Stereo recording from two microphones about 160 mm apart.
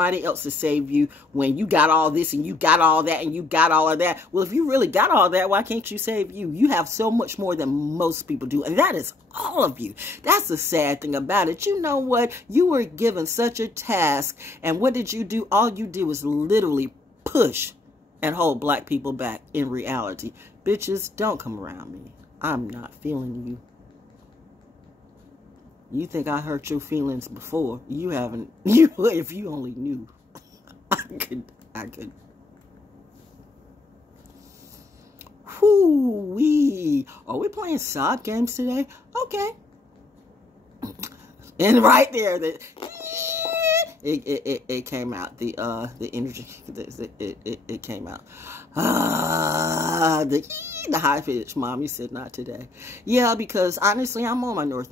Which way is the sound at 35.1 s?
15° right (ahead or behind).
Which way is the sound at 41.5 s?
15° right (ahead or behind).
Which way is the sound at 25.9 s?
15° right (ahead or behind).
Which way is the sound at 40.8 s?
20° right (ahead or behind).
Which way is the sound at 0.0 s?
15° right (ahead or behind).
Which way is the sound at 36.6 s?
15° right (ahead or behind).